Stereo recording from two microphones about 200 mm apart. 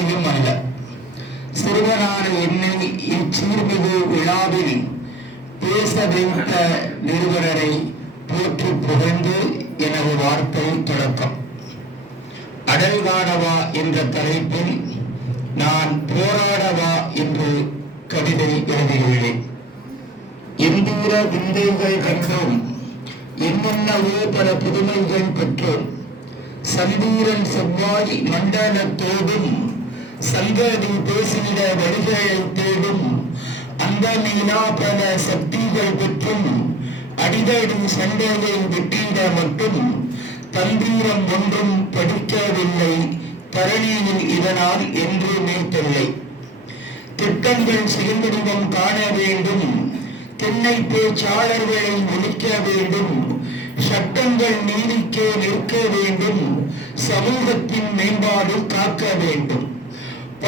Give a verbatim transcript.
அல்ல. சிறுவனான என்னை இச்சீர்மிகு விழாவில் பேச வைத்த நிறுவனரை போற்றி புகழ்ந்து எனது வார்த்தை தொடக்கம். அடல்காடவா என்ற தலைப்பில் நான் போராடவா என்று கவிதை எழுதியுள்ளேன். எந்தூர விந்தைகள் கண்டோம், என்னென்னவோ பல புதுமைகள் பெற்றோம். சந்தீரன் செவ்வாய் மண்டலத்தோடும் சங்கதி பேசிட வழிகளை தேடும். அந்த நீலா பல சக்திகள் பெற்றும் அடிதடி சண்டையை வெற்றிட மட்டும் தந்திரம் ஒன்றும் படிக்கவில்லை. தரணியில் இதனால் என்றுமே தொல்லை. திட்டங்கள் செயல்வடிவம் காண வேண்டும், தென்னை பேச்சாளர்களை ஒழிக்க வேண்டும், சட்டங்கள் நீதிக்க நிற்க வேண்டும், சமூகத்தின் மேம்பாடு காக்க வேண்டும்.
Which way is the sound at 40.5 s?
65° left (ahead or behind).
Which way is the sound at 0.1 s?
60° left (ahead or behind).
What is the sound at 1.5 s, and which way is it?
Speech, 60° left (ahead or behind).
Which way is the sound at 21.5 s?
40° left (ahead or behind).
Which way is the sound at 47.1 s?
65° left (ahead or behind).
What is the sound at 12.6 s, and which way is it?
Speech, 60° left (ahead or behind).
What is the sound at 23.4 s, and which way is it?
Speech, 50° left (ahead or behind).